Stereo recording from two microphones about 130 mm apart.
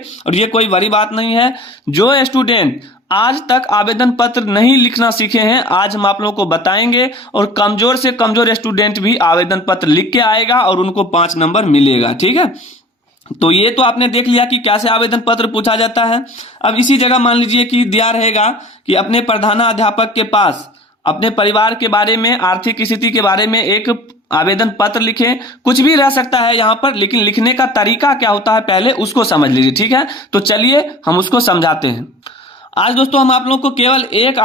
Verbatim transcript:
और ये कोई बड़ी बात नहीं है। जो स्टूडेंट आज तक आवेदन पत्र नहीं लिखना सीखे हैं, आज हम आप लोगों को बताएंगे और कमजोर से कमजोर स्टूडेंट भी आवेदन पत्र लिख के आएगा और उनको पांच नंबर मिलेगा। ठीक है, तो ये तो आपने देख लिया कि कैसे आवेदन पत्र पूछा जाता है। अब इसी जगह मान लीजिए कि दिया रहेगा कि अपने प्रधानाध्यापक के पास अपने परिवार के बारे में, आर्थिक स्थिति के बारे में एक आवेदन पत्र लिखें। कुछ भी रह सकता है यहाँ पर, लेकिन लिखने का तरीका क्या होता है पहले उसको समझ लीजिए। ठीक है, तो चलिए हम उसको समझाते हैं। आज दोस्तों हम आप लोगों को केवल एक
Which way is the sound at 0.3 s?
50° left (ahead or behind).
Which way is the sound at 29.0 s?
25° left (ahead or behind).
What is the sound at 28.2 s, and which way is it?
Speech, 40° left (ahead or behind).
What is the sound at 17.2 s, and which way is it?
A man's voice, 50° left (ahead or behind).